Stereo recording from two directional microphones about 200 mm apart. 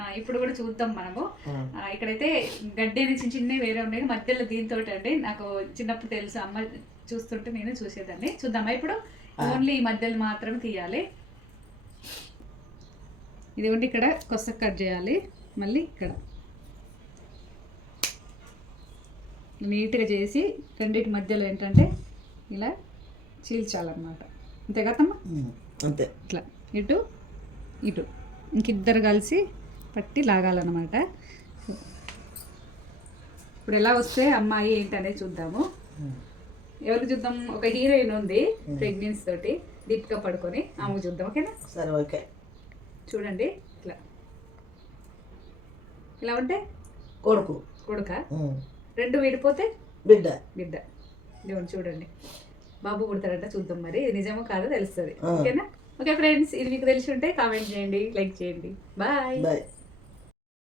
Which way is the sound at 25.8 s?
50° right (ahead or behind).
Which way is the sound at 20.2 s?
25° right (ahead or behind).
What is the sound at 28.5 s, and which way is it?
Speech, 55° right (ahead or behind).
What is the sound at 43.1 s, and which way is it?
A woman's voice, centre (ahead or behind).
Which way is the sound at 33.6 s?
20° right (ahead or behind).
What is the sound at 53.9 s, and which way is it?
A woman's voice, centre (ahead or behind).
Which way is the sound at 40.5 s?
5° right (ahead or behind).